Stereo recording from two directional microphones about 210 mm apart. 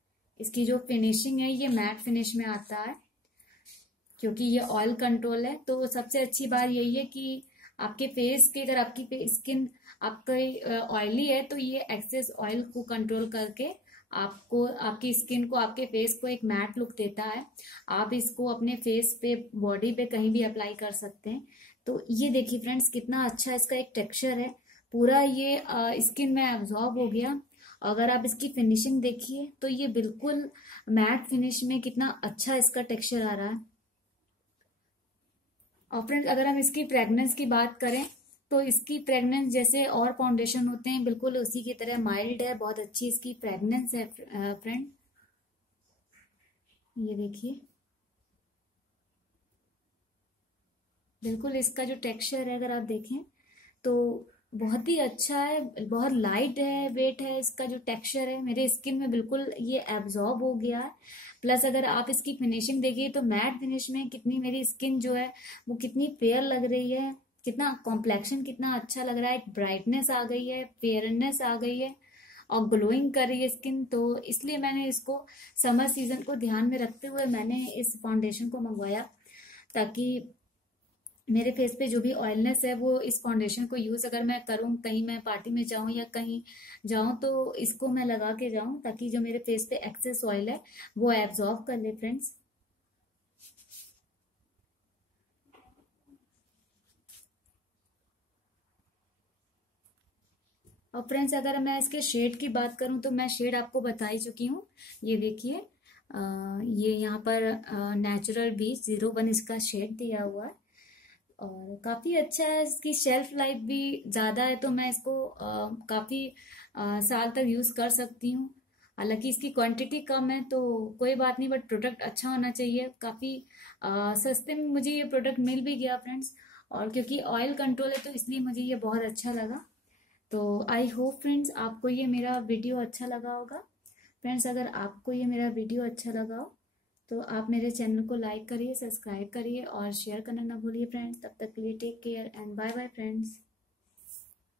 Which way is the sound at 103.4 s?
50° left (ahead or behind).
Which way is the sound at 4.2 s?
45° left (ahead or behind).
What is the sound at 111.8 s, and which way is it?
A woman's voice, 45° left (ahead or behind).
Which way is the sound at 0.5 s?
45° left (ahead or behind).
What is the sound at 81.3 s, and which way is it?
A woman's voice, 45° left (ahead or behind).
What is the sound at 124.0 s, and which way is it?
A woman's voice, 45° left (ahead or behind).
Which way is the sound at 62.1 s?
45° left (ahead or behind).